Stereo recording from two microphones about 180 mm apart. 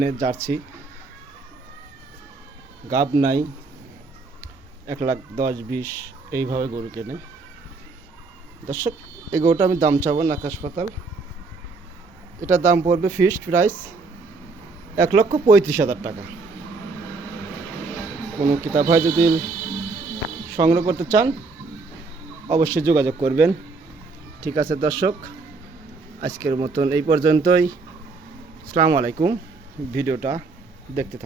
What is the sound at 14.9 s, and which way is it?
Speech, 15° right (ahead or behind).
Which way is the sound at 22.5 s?
20° right (ahead or behind).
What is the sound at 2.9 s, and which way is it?
Speech, 20° right (ahead or behind).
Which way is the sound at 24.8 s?
20° right (ahead or behind).